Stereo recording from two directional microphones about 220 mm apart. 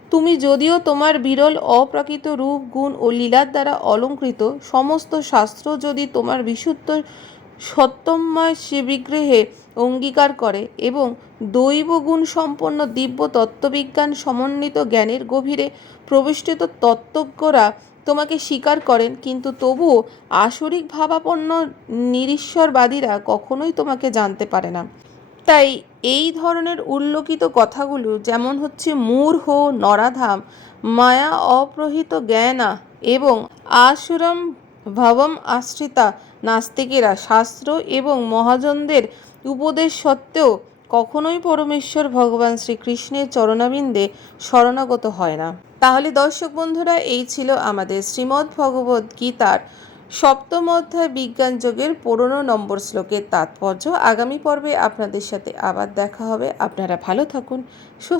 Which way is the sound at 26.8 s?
15° left (ahead or behind).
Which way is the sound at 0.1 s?
20° left (ahead or behind).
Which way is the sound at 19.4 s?
15° left (ahead or behind).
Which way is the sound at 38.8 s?
20° left (ahead or behind).